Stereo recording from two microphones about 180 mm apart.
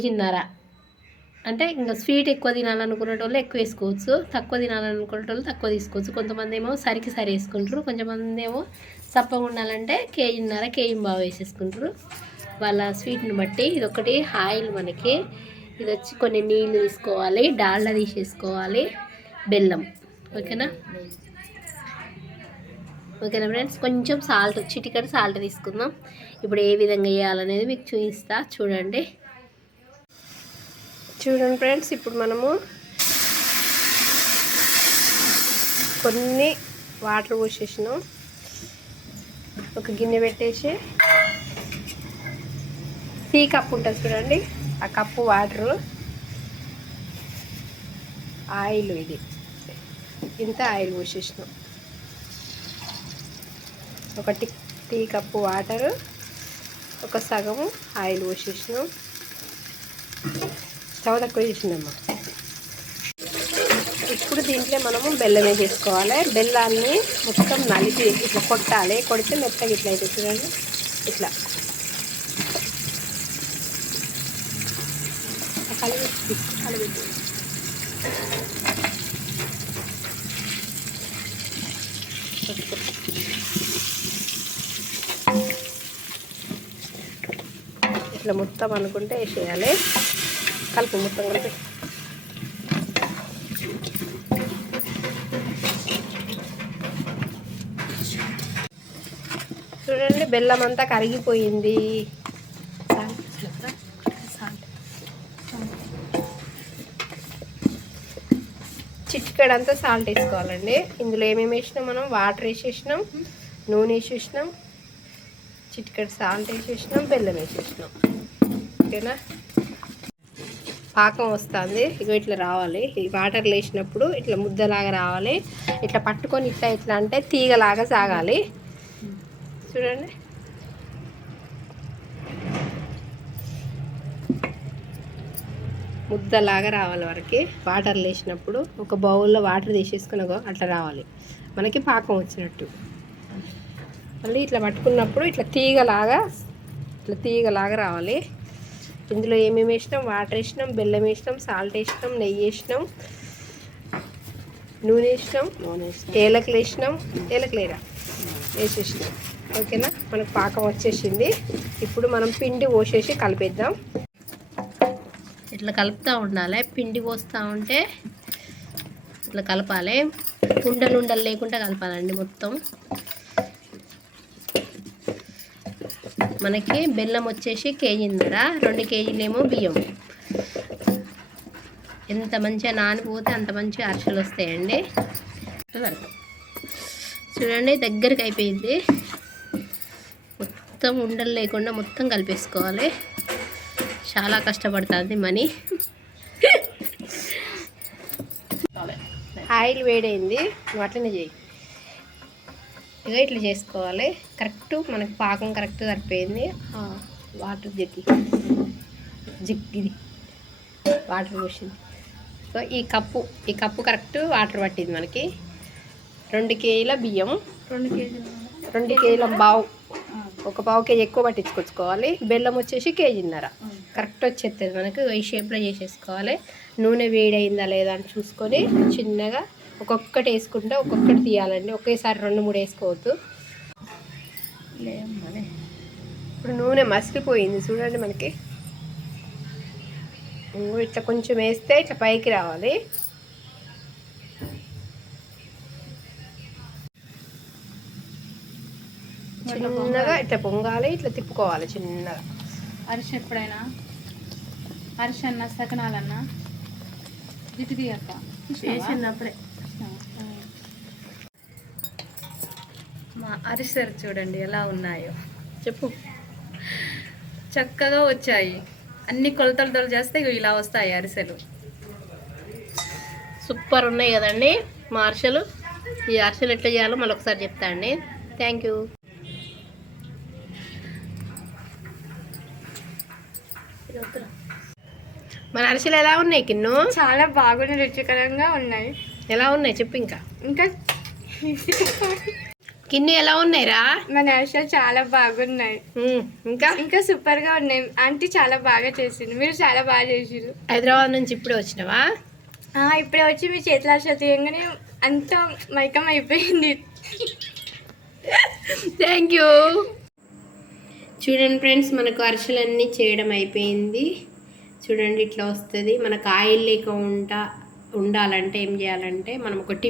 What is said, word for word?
చిన్నర అంటే ఇంకా స్వీట్ ఎక్కువ తినాలనుకునే వాళ్ళు ఎక్కువ వేసుకోవచ్చు, తక్కువ తినాలనుకునే వాళ్ళు తక్కువ తీసుకోవచ్చు. కొంతమంది ఏమో సరికి సరి వేసుకుంటారు, కొంతమంది ఏమో చప్పగా ఉండాలంటే కేజీన్నర కేజీ బాగా వేసేసుకుంటారు వాళ్ళ స్వీట్ని బట్టి. ఇది ఒకటి ఆయిల్ మనకి, ఇది వచ్చి కొన్ని నీళ్ళు తీసుకోవాలి, డాల్డా తీసేసుకోవాలి, బెల్లం. ఓకేనా ఓకేనా ఫ్రెండ్స్, కొంచెం సాల్ట్ చిటికెడు సాల్ట్ తీసుకుందాం. ఇప్పుడు ఏ విధంగా వేయాలనేది మీకు చూపిస్తా చూడండి. చూడండి ఫ్రెండ్స్, ఇప్పుడు మనము కొన్ని వాటర్ పోసేసినాం, ఒక గిన్నె పెట్టేసి టీ కప్పు ఉంటుంది చూడండి, ఆ కప్పు వాటరు, ఆయిల్, ఇది ఇంత ఆయిల్ పోసేసినాం, ఒక టీ టీ కప్పు వాటరు, ఒక సగము ఆయిల్ పోసేసినాం. స్టవ్ తక్కువ చేసిందమ్మా. ఇప్పుడు దీంట్లో మనము బెల్లం వేసేసుకోవాలి. బెల్లాన్ని మొత్తం నలిపి ఇట్లా కొట్టాలి, కొడితే మెత్తగా ఇట్లా అయితే చూడండి, ఇట్లా కలిపి కలిపి ఇట్లా మొత్తం అనుకుంటే వేసేయాలి. కలుపు మొత్తం కలిపి చూడండి, బెల్లం అంతా కరిగిపోయింది. చిటికెడంతా సాల్ట్ వేసుకోవాలండి. ఇందులో ఏమేమి వేసినాం మనం, వాటర్ వేసేసినాం, నూనె వేసేసినాం, చిటికెడు సాల్ట్ వేసేసినాం, బెల్లం వేసేసినాం. ఓకేనా, పాకం వస్తుంది, ఇగో ఇట్లా రావాలి. ఈ వాటర్లో వేసినప్పుడు ఇట్లా ముద్దలాగా రావాలి, ఇట్లా పట్టుకొని ఇట్లా ఇట్లా అంటే తీగలాగా సాగాలి. చూడండి, ముద్దలాగా రావాలి వరకు వాటర్లో వేసినప్పుడు. ఒక బౌల్లో వాటర్ తీసేసుకుని అట్లా రావాలి, మనకి పాకం వచ్చినట్టు. మళ్ళీ ఇట్లా పట్టుకున్నప్పుడు ఇట్లా తీగలాగా ఇట్లా తీగలాగా రావాలి. ఇందులో ఏమేమి వేసినాం, వాటర్ వేసినాం, బెల్లం వేసినాం, సాల్ట్ వేసినాం, నెయ్యి వేసినాం, నూనె వేసినాం, ఏలకలు వేసినాం, ఏలకలేరా వేసేసినాం. ఓకేనా, మనకు పాకం వచ్చేసింది. ఇప్పుడు మనం పిండి పోసేసి కలిపేద్దాం. ఇట్లా కలుపుతూ ఉండాలి, పిండి పోస్తూ ఉంటే ఇట్లా కలపాలి, ఉండలు ఉండలు లేకుండా కలపాలండి మొత్తం. మనకి బెల్లం వచ్చేసి కేజీన్నర, రెండు కేజీలేమో బియ్యం. ఎంత మంచిగా నానిపోతే అంత మంచిగా అరిసెలు వస్తాయండి. చూడండి దగ్గరికి అయిపోయింది. మొత్తం ఉండలు లేకుండా మొత్తం కలిపేసుకోవాలి. చాలా కష్టపడుతుంది మనీ. ఆయిల్ వేడైంది, అట్లనే చేయి. ఇక ఇట్లా చేసుకోవాలి. కరెక్ట్ మనకి పాకం కరెక్ట్ సరిపోయింది. వాటర్ జగ్గి జిగ్గిది వాటర్ పోసింది. సో ఈ కప్పు ఈ కప్పు కరెక్ట్ వాటర్ పట్టింది మనకి. రెండు కేజీల బియ్యం, రెండు కేజీల రెండు కేజీల బావు, ఒక పావు కేజీ ఎక్కువ పట్టించుకొచ్చుకోవాలి. బెల్లం వచ్చేసి కేజీన్నర కరెక్ట్ వచ్చేస్తుంది మనకు. ఈ షేప్లో చేసేసుకోవాలి. నూనె వేడైందా లేదా అని చూసుకొని చిన్నగా ఒక్కొక్కటి వేసుకుంటే ఒక్కొక్కటి తీయాలండి. ఒకేసారి రెండు మూడు వేసుకోవద్దు. లేమ్మనే ఇప్పుడు నూనె మసిలిపోయింది చూడండి మనకి. ఇట్లా కొంచెం వేస్తే ఇట్లా పైకి రావాలి. చిన్నగా ఇట్లా పొంగాలి, ఇట్లా తిప్పుకోవాలి చిన్నగా. అరిసె ఎప్పుడైనా అరిసె అన్న సకనాలన్నా జిట్టు తీయక్క వేసినప్పుడే. మా అరిసెలు చూడండి ఎలా ఉన్నాయో. చెప్పు. చక్కగా వచ్చాయి. అన్ని కొలతలతో చేస్తే ఇలా వస్తాయి అరిసెలు. సూపర్ ఉన్నాయి కదండి మా అరిసెలు. ఈ అరిసెలు ఎట్లా చేయాలో మళ్ళీ ఒకసారి చెప్తా అండి. Thank you. మన అరిసెలు ఎలా ఉన్నాయి కిన్ను? చాలా బాగున్నాయి, రుచికరంగా ఉన్నాయి. ఎలా ఉన్నాయి చెప్పు. ఇంకా ఇంకా కిన్ను ఎలా ఉన్నాయిరా? మన అరిసెలు చాలా బాగున్నాయి. ఇంకా ఇంకా సూపర్ గా ఉన్నాయి. ఆంటీ చాలా బాగా చేసింది. మీరు చాలా బాగా చేసిరు. హైదరాబాద్ నుంచి ఇప్పుడే వచ్చినావా? ఇప్పుడే వచ్చి మీ చేతుల అరిసెలు తీయంగానే అంతా మైకం అయిపోయింది. Thank you. చూడండి ఫ్రెండ్స్, మనకు అరిసెలన్నీ చేయడం అయిపోయింది. చూడండి ఇట్లా వస్తుంది. మనకు ఆయిల్ లేక ఉంటా ఉండాలంటే ఏం చేయాలంటే మనం ఒక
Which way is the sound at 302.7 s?
60° left (ahead or behind).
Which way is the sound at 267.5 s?
65° left (ahead or behind).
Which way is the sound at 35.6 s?
Centre (ahead or behind).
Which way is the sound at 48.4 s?
Centre (ahead or behind).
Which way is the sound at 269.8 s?
65° left (ahead or behind).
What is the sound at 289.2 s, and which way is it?
A woman's voice, centre (ahead or behind).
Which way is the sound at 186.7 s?
Centre (ahead or behind).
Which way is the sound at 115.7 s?
5° left (ahead or behind).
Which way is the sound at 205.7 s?
Centre (ahead or behind).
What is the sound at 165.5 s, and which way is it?
Speech, centre (ahead or behind).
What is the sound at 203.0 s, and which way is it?
A woman's voice, centre (ahead or behind).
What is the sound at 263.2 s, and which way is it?
A woman's voice, 65° left (ahead or behind).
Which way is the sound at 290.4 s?
60° left (ahead or behind).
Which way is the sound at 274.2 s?
5° right (ahead or behind).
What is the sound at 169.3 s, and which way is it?
Speech, centre (ahead or behind).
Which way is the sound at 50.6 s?
Centre (ahead or behind).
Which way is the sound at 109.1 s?
5° left (ahead or behind).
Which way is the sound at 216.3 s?
Centre (ahead or behind).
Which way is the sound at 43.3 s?
10° left (ahead or behind).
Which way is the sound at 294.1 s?
60° left (ahead or behind).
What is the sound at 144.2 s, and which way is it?
A woman's voice, 15° right (ahead or behind).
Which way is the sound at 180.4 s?
Centre (ahead or behind).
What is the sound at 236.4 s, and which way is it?
A woman's voice, centre (ahead or behind).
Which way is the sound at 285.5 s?
5° left (ahead or behind).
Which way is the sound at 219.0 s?
Centre (ahead or behind).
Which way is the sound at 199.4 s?
Centre (ahead or behind).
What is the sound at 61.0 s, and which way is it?
Speech, centre (ahead or behind).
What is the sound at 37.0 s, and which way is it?
A woman's voice, centre (ahead or behind).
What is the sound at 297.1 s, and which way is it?
A woman's voice, 60° left (ahead or behind).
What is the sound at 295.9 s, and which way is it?
A woman's voice, centre (ahead or behind).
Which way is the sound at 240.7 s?
Centre (ahead or behind).